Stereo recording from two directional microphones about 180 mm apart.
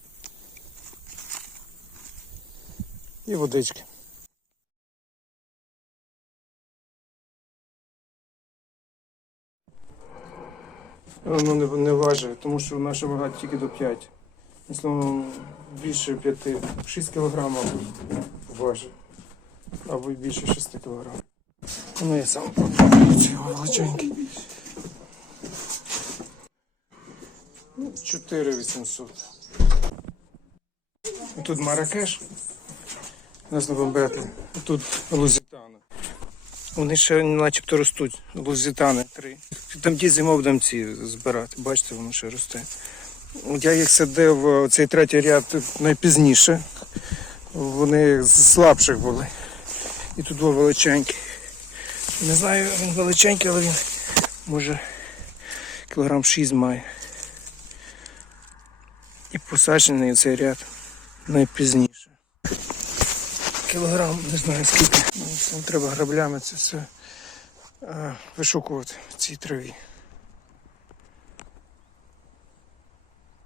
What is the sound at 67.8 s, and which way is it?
Speech, 5° right (ahead or behind).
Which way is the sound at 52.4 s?
30° right (ahead or behind).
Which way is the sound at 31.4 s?
5° left (ahead or behind).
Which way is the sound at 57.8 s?
Centre (ahead or behind).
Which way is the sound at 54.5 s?
10° left (ahead or behind).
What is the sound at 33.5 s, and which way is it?
Speech, centre (ahead or behind).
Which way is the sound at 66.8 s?
Centre (ahead or behind).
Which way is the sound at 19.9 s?
10° left (ahead or behind).